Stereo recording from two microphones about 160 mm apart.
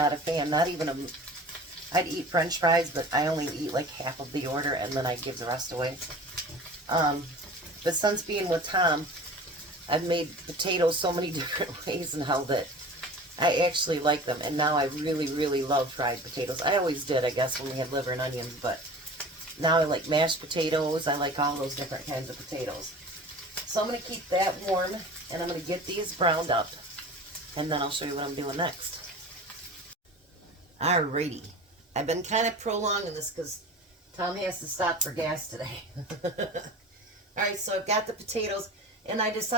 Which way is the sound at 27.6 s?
30° right (ahead or behind).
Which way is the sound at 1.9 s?
25° right (ahead or behind).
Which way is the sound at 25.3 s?
25° right (ahead or behind).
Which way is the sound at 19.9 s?
30° right (ahead or behind).